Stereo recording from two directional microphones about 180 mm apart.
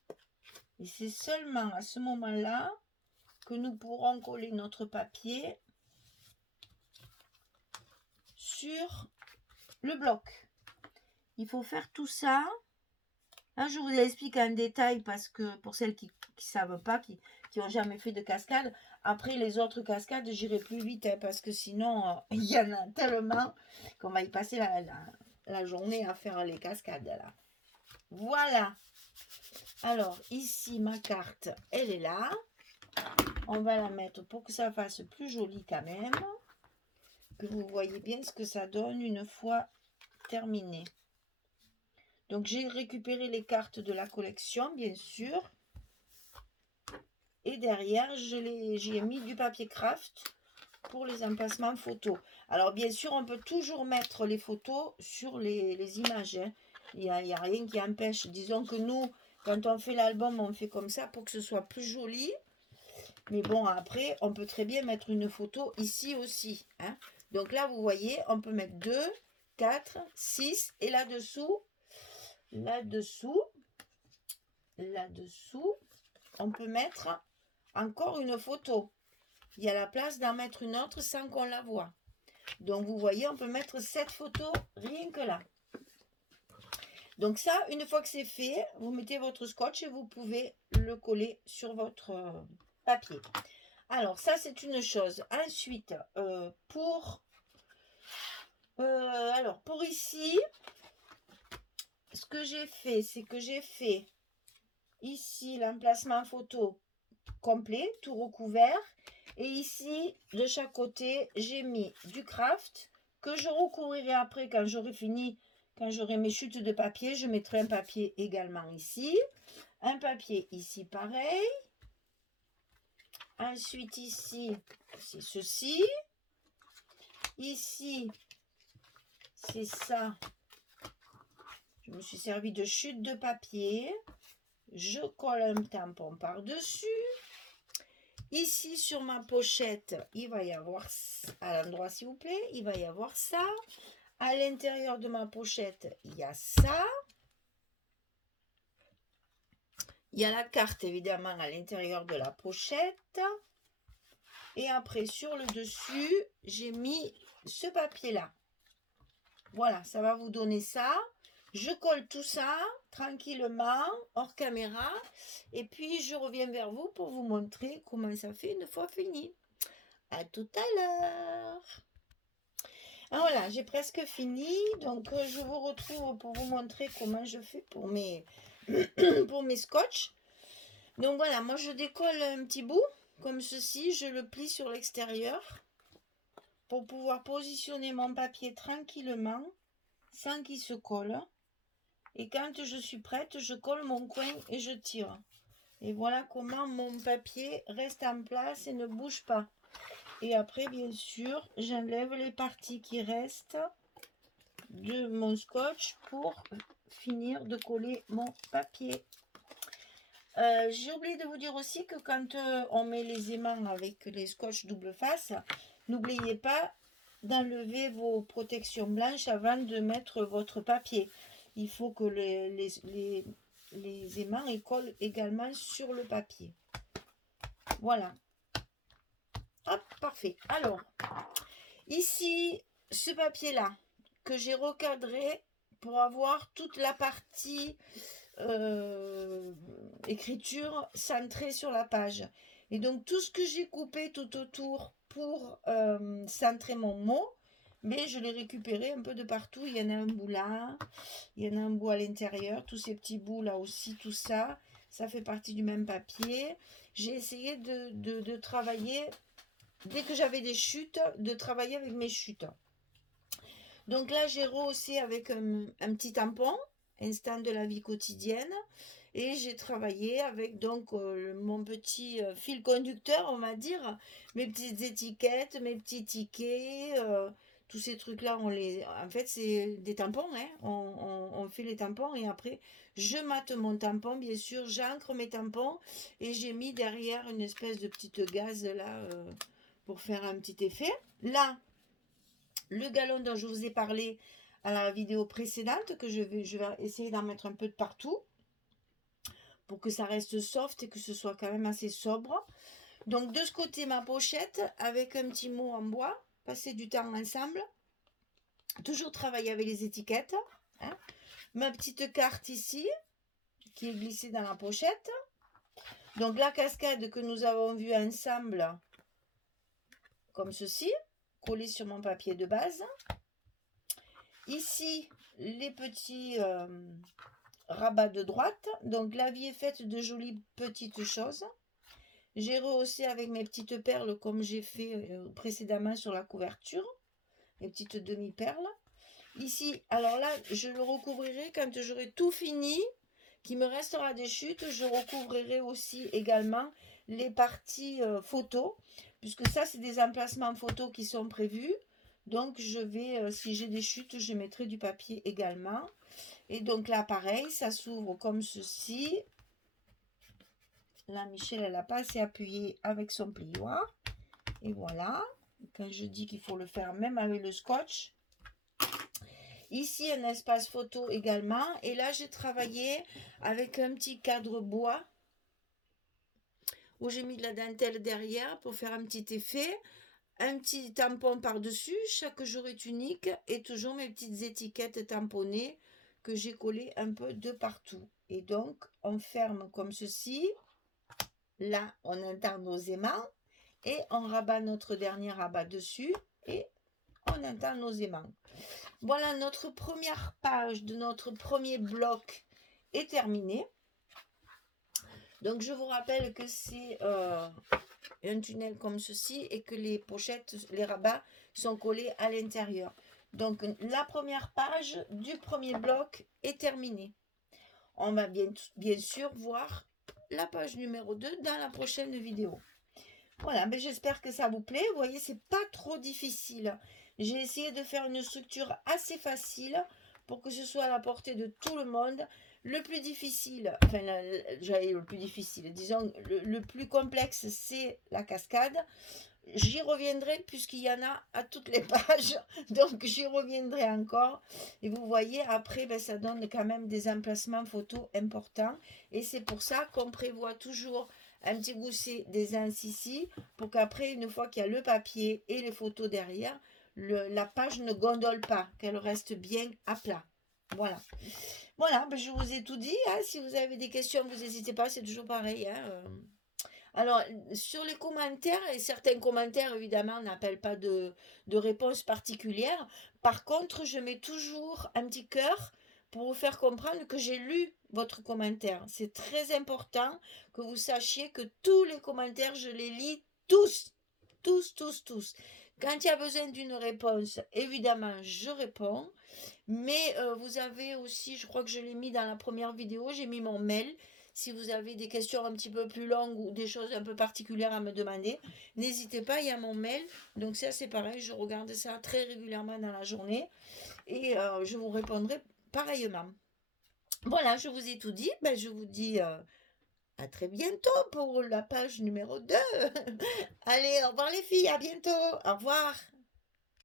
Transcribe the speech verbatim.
Et c'est seulement à ce moment-là que nous pourrons coller notre papier sur le bloc. Il faut faire tout ça. Là, je vous explique en détail parce que pour celles qui ne savent pas, qui n'ont jamais fait de cascade, après les autres cascades, j'irai plus vite hein, parce que sinon, euh, il y en a tellement qu'on va y passer la, la, la journée à faire les cascades. Là. Voilà. Alors, ici, ma carte, elle est là. On va la mettre pour que ça fasse plus joli quand même. Que vous voyez bien ce que ça donne une fois terminé. Donc, j'ai récupéré les cartes de la collection, bien sûr. Et derrière, j'ai mis du papier craft pour les emplacements photos. Alors, bien sûr, on peut toujours mettre les photos sur les, les images. Hein. Il n'y a, a rien qui empêche. Disons que nous, quand on fait l'album, on fait comme ça pour que ce soit plus joli. Mais bon, après, on peut très bien mettre une photo ici aussi. Hein. Donc là, vous voyez, on peut mettre deux, quatre, six. Et là-dessous, là-dessous, là-dessous, on peut mettre encore une photo. Il y a la place d'en mettre une autre sans qu'on la voie. Donc, vous voyez, on peut mettre sept photos rien que là. Donc ça, une fois que c'est fait, vous mettez votre scotch et vous pouvez le coller sur votre papier. Alors, ça, c'est une chose. Ensuite, euh, pour, euh, alors, pour ici, ce que j'ai fait, c'est que j'ai fait ici l'emplacement photo complet, tout recouvert. Et ici, de chaque côté, j'ai mis du craft que je recouvrirai après quand j'aurai fini, quand j'aurai mes chutes de papier. Je mettrai un papier également ici. Un papier ici, pareil. Ensuite, ici, c'est ceci. Ici, c'est ça. Je me suis servi de chute de papier. Je colle un tampon par-dessus. Ici, sur ma pochette, il va y avoir, à l'endroit s'il vous plaît, il va y avoir ça. À l'intérieur de ma pochette, il y a ça. Il y a la carte, évidemment, à l'intérieur de la pochette. Et après, sur le dessus, j'ai mis ce papier-là. Voilà, ça va vous donner ça. Je colle tout ça tranquillement, hors caméra. Et puis, je reviens vers vous pour vous montrer comment ça fait une fois fini. À tout à l'heure. Voilà, j'ai presque fini. Donc, je vous retrouve pour vous montrer comment je fais pour mes, pour mes scotch. Donc, voilà, moi, je décolle un petit bout comme ceci. Je le plie sur l'extérieur pour pouvoir positionner mon papier tranquillement sans qu'il se colle. Et quand je suis prête, je colle mon coin et je tire. Et voilà comment mon papier reste en place et ne bouge pas. Et après, bien sûr, j'enlève les parties qui restent de mon scotch pour finir de coller mon papier. Euh, j'ai oublié de vous dire aussi que quand euh, on met les aimants avec les scotch double face, n'oubliez pas d'enlever vos protections blanches avant de mettre votre papier. Il faut que les, les, les, les aimants ils collent également sur le papier. Voilà. Hop, parfait. Alors, ici, ce papier-là, que j'ai recadré pour avoir toute la partie euh, écriture centrée sur la page. Et donc, tout ce que j'ai coupé tout autour pour euh, centrer mon mot, mais je l'ai récupéré un peu de partout. Il y en a un bout là, il y en a un bout à l'intérieur, tous ces petits bouts là aussi, tout ça, ça fait partie du même papier. J'ai essayé de, de, de travailler dès que j'avais des chutes, de travailler avec mes chutes. Donc là, j'ai rehaussé avec un, un petit tampon, instant de la vie quotidienne. Et j'ai travaillé avec donc euh, mon petit euh, fil conducteur, on va dire, mes petites étiquettes, mes petits tickets, euh, tous ces trucs-là, on les, en fait, c'est des tampons, hein. on, on, on fait les tampons et après, je mate mon tampon, bien sûr, j'ancre mes tampons et j'ai mis derrière une espèce de petite gaze là euh, pour faire un petit effet. Là, le galon dont je vous ai parlé à la vidéo précédente, que je vais, je vais essayer d'en mettre un peu de partout, pour que ça reste soft et que ce soit quand même assez sobre. Donc de ce côté, ma pochette avec un petit mot en bois, passer du temps ensemble, toujours travailler avec les étiquettes, hein. Ma petite carte ici, qui est glissée dans la pochette. Donc la cascade que nous avons vue ensemble, comme ceci, collée sur mon papier de base. Ici, les petits... Euh, rabat de droite, donc la vie est faite de jolies petites choses. J'ai rehaussé avec mes petites perles comme j'ai fait précédemment sur la couverture, mes petites demi-perles. Ici, alors là, je le recouvrirai quand j'aurai tout fini, qu'il me restera des chutes, je recouvrirai aussi également les parties euh, photos, puisque ça, c'est des emplacements photos qui sont prévus. Donc, je vais, euh, si j'ai des chutes, je mettrai du papier également. Et donc là, pareil, ça s'ouvre comme ceci. Là, Michel, elle n'a pas assez appuyé avec son plioir. Et voilà. Quand je dis qu'il faut le faire même avec le scotch. Ici, un espace photo également. Et là, j'ai travaillé avec un petit cadre bois où j'ai mis de la dentelle derrière pour faire un petit effet. Un petit tampon par-dessus. Chaque jour est unique. Et toujours mes petites étiquettes tamponnées que j'ai collé un peu de partout. Et donc, on ferme comme ceci. Là, on entend nos aimants. Et on rabat notre dernier rabat dessus. Et on entend nos aimants. Voilà, notre première page de notre premier bloc est terminée. Donc, je vous rappelle que c'est euh, un tunnel comme ceci. Et que les pochettes, les rabats sont collés à l'intérieur. Donc, la première page du premier bloc est terminée. On va bien, bien sûr voir la page numéro deux dans la prochaine vidéo. Voilà, mais j'espère que ça vous plaît. Vous voyez, c'est pas trop difficile. J'ai essayé de faire une structure assez facile pour que ce soit à la portée de tout le monde. Le plus difficile, enfin, j'allais le plus difficile, disons, le, le plus complexe, c'est la cascade. J'y reviendrai puisqu'il y en a à toutes les pages, donc j'y reviendrai encore. Et vous voyez, après, ben, ça donne quand même des emplacements photos importants. Et c'est pour ça qu'on prévoit toujours un petit gousset d'aisance ici, pour qu'après, une fois qu'il y a le papier et les photos derrière, le, la page ne gondole pas, qu'elle reste bien à plat. Voilà. Voilà, ben, je vous ai tout dit. Hein. Si vous avez des questions, vous n'hésitez pas, c'est toujours pareil. Hein. Alors, sur les commentaires, et certains commentaires, évidemment, n'appellent pas de, de réponse particulière. Par contre, je mets toujours un petit cœur pour vous faire comprendre que j'ai lu votre commentaire. C'est très important que vous sachiez que tous les commentaires, je les lis tous. Tous, tous, tous. Quand il y a besoin d'une réponse, évidemment, je réponds. Mais euh, vous avez aussi, je crois que je l'ai mis dans la première vidéo, j'ai mis mon mail. Si vous avez des questions un petit peu plus longues ou des choses un peu particulières à me demander, n'hésitez pas, il y a mon mail. Donc ça, c'est pareil, je regarde ça très régulièrement dans la journée. Et euh, je vous répondrai pareillement. Voilà, je vous ai tout dit. Ben, je vous dis euh, à très bientôt pour la page numéro deux. Allez, au revoir les filles, à bientôt. Au revoir.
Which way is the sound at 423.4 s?
40° left (ahead or behind).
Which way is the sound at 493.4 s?
45° left (ahead or behind).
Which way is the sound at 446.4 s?
45° left (ahead or behind).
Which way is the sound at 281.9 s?
45° left (ahead or behind).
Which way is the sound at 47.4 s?
40° left (ahead or behind).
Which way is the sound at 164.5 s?
45° left (ahead or behind).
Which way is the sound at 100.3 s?
10° left (ahead or behind).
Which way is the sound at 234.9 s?
45° left (ahead or behind).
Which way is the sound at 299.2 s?
40° left (ahead or behind).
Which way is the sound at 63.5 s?
40° left (ahead or behind).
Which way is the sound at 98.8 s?
40° left (ahead or behind).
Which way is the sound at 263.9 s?
40° left (ahead or behind).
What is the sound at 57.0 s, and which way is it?
Speech, 35° left (ahead or behind).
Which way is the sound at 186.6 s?
40° left (ahead or behind).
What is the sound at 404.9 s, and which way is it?
Speech, 45° left (ahead or behind).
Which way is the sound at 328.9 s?
40° left (ahead or behind).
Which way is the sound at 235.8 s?
45° left (ahead or behind).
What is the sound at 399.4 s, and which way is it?
Speech, 45° left (ahead or behind).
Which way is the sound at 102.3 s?
30° left (ahead or behind).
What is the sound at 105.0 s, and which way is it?
A woman's voice, 40° left (ahead or behind).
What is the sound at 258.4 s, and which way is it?
Speech, 40° left (ahead or behind).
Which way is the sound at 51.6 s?
40° left (ahead or behind).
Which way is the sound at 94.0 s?
40° left (ahead or behind).